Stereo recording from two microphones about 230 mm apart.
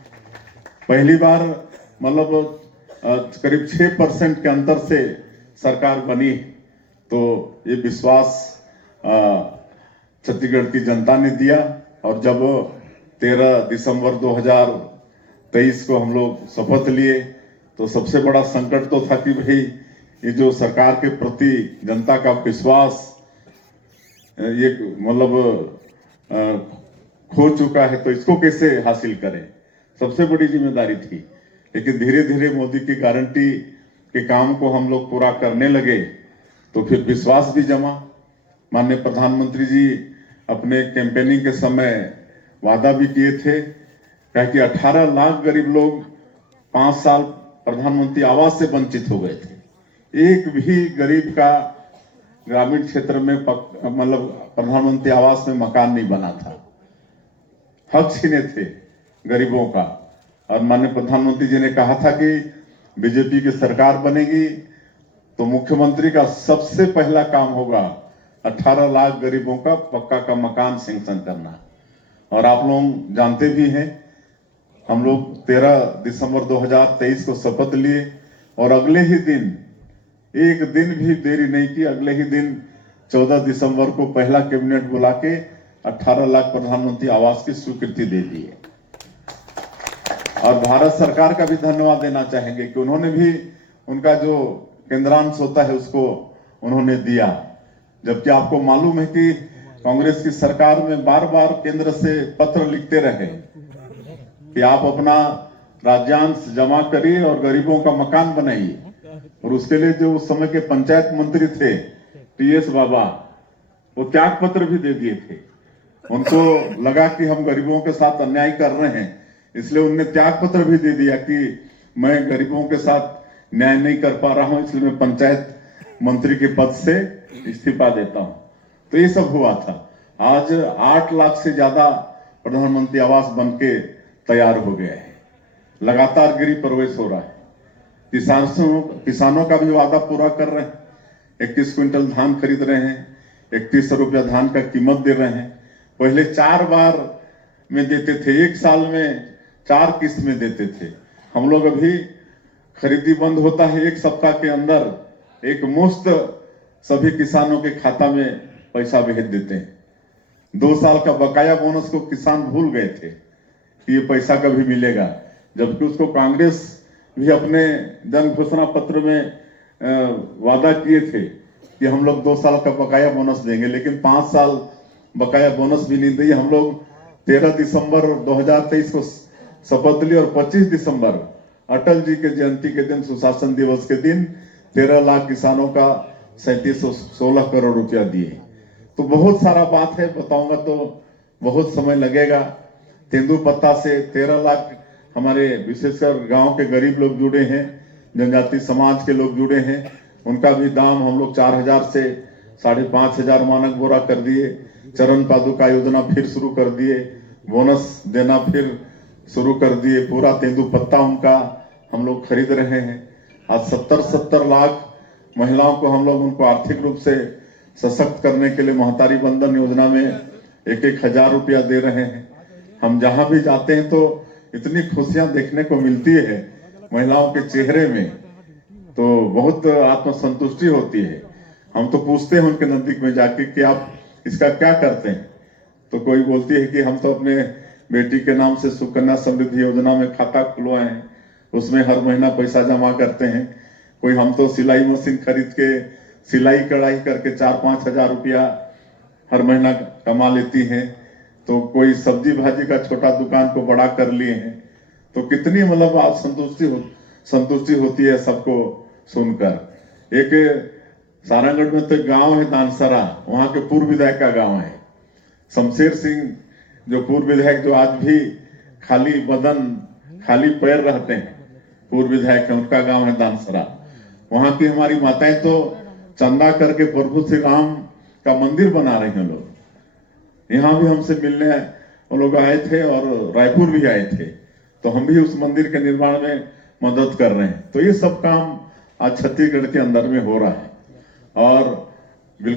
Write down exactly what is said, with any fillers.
पहली बार मतलब करीब छह परसेंट के अंतर से सरकार बनी, तो ये विश्वास छत्तीसगढ़ की जनता ने दिया। और जब तेरह दिसंबर दो हज़ार तेईस को हम लोग शपथ लिए तो सबसे बड़ा संकट तो था कि भाई ये जो सरकार के प्रति जनता का विश्वास ये मतलब खो चुका है, तो इसको कैसे हासिल करें, सबसे बड़ी जिम्मेदारी थी। लेकिन धीरे धीरे मोदी की गारंटी के काम को हम लोग पूरा करने लगे तो फिर विश्वास भी जमा। माननीय प्रधानमंत्री जी अपने कैंपेनिंग के समय वादा भी किए थे कि अठारह लाख गरीब लोग पांच साल प्रधानमंत्री आवास से वंचित हो गए थे। एक भी गरीब का ग्रामीण क्षेत्र में मतलब प्रधानमंत्री आवास में मकान नहीं बना था, हक छीने थे गरीबों का। और माननीय प्रधानमंत्री जी ने कहा था कि बीजेपी की सरकार बनेगी तो मुख्यमंत्री का सबसे पहला काम होगा अठारह लाख गरीबों का पक्का का मकान सैंक्शन करना। और आप लोग जानते भी हैं, हम लोग तेरह दिसंबर दो हज़ार तेईस को शपथ लिए और अगले ही दिन, एक दिन भी देरी नहीं की, अगले ही दिन चौदह दिसंबर को पहला कैबिनेट बुला के अठारह लाख प्रधानमंत्री आवास की स्वीकृति दे दी है। और भारत सरकार का भी धन्यवाद देना चाहेंगे कि उन्होंने भी उनका जो केंद्रांश होता है उसको उन्होंने दिया। जबकि आपको मालूम है कि कांग्रेस की सरकार में बार बार केंद्र से पत्र लिखते रहे कि आप अपना राज्यांश जमा करिए और गरीबों का मकान बनाइए। और उसके लिए जो उस समय के पंचायत मंत्री थे टी एस बाबा, वो त्याग पत्र भी दे दिए थे। उनको लगा कि हम गरीबों के साथ अन्याय कर रहे हैं, इसलिए उन्होंने त्याग पत्र भी दे दिया कि मैं गरीबों के साथ न्याय नहीं कर पा रहा हूं, इसलिए मैं पंचायत मंत्री के पद से इस्तीफा देता हूं। तो ये सब हुआ था। आज आठ लाख से ज्यादा प्रधानमंत्री आवास बनके तैयार हो गया है। लगातार गरीब प्रवेश हो रहा है। किसानों किसानों का भी वादा पूरा कर रहे हैं। इक्कीस क्विंटल धान खरीद रहे हैं, इकतीस सौ रुपया धान का कीमत दे रहे हैं। पहले चार बार में देते थे, एक साल में चार किस्त में देते थे। हम लोग अभी खरीदी बंद होता है एक सप्ताह के अंदर एक मुश्त सभी किसानों के खाता में पैसा भेज देते हैं। दो साल का बकाया बोनस को किसान भूल गए थे कि ये पैसा कभी मिलेगा, जबकि उसको कांग्रेस भी अपने जन घोषणा पत्र में वादा किए थे कि हम लोग दो साल का बकाया बोनस देंगे, लेकिन पांच साल बकाया बोनस भी नहीं दिए। हम लोग तेरह दिसंबर दो हज़ार तेईस को शपथ ली और पच्चीस दिसंबर अटल जी के जयंती के दिन, सुशासन दिवस के दिन तेरह लाख किसानों का सैंतीस सौ सोलह करोड़ रुपया दिए। तो बहुत सारा बात है, बताऊंगा तो बहुत समय लगेगा। तेंदुपत्ता से तेरह लाख हमारे विशेषकर गांव के गरीब लोग जुड़े हैं, जनजाति समाज के लोग जुड़े हैं। उनका भी दाम हम लोग चार हजार से साढ़े पांच हजार मानक बोरा कर दिए। चरण पादुका योजना फिर शुरू कर दिए, बोनस देना फिर शुरू कर दिए। पूरा तेंदुपत्ता उनका हम लोग खरीद रहे हैं। आज सत्तर सत्तर लाख महिलाओं को हम लोग उनको आर्थिक रूप से सशक्त करने के लिए महतारी बंधन योजना में एक एक हजार रुपया दे रहे हैं। हम जहां भी जाते हैं तो इतनी खुशियां देखने को मिलती है महिलाओं के चेहरे में, तो बहुत आत्मसंतुष्टि होती है। हम तो पूछते हैं उनके नजदीक में जाके कि आप इसका क्या करते हैं, तो कोई बोलती है कि हम तो अपने बेटी के नाम से सुकन्या समृद्धि योजना में खाता खुलवाए हैं, उसमें हर महीना पैसा जमा करते हैं। कोई हम तो सिलाई मशीन खरीद के सिलाई कढ़ाई करके चार पांच हजार रुपया हर महीना कमा लेती हैं। तो कोई सब्जी भाजी का छोटा दुकान को बड़ा कर लिए हैं। तो कितनी मतलब आज संतुष्टि हो, संतुष्टि होती है सबको सुनकर। एक सारंगढ़ में तो एक गांव है दानसरा, वहां के पूर्व विधायक का गांव है शमशेर सिंह, जो पूर्व विधायक जो आज भी खाली बदन खाली पैर रहते हैं, पूर्व विधायक है, उनका गांव है दानसरा। वहां की हमारी माताएं तो चंदा करके प्रभु श्री राम का मंदिर बना रहे हैं लोग। यहाँ भी हमसे मिलने वो लोग आए थे और रायपुर भी आए थे, तो हम भी उस मंदिर के निर्माण में मदद कर रहे हैं। तो ये सब काम आज छत्तीसगढ़ के अंदर में हो रहा है। और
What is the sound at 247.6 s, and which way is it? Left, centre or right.
A man's voice, left.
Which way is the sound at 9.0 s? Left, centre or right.
Left.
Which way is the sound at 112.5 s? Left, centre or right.
Left.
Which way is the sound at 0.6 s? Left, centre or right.
Left.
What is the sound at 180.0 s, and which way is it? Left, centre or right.
A man's voice, left.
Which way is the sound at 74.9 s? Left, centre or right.
Left.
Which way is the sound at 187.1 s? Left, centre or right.
Left.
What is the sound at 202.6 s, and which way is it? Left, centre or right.
A man's voice, left.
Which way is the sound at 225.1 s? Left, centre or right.
Left.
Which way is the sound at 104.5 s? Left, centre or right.
Left.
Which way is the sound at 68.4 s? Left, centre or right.
Left.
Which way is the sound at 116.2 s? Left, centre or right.
Centre.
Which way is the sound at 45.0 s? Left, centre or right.
Left.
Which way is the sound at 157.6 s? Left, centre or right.
Left.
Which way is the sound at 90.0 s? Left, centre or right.
Left.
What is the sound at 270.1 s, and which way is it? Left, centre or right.
A man's voice, left.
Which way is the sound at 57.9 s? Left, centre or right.
Left.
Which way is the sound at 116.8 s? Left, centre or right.
Left.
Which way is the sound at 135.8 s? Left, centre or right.
Left.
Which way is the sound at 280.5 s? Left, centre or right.
Left.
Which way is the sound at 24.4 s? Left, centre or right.
Left.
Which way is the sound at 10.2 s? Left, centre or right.
Left.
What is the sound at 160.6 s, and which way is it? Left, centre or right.
A man's voice, left.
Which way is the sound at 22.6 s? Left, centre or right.
Left.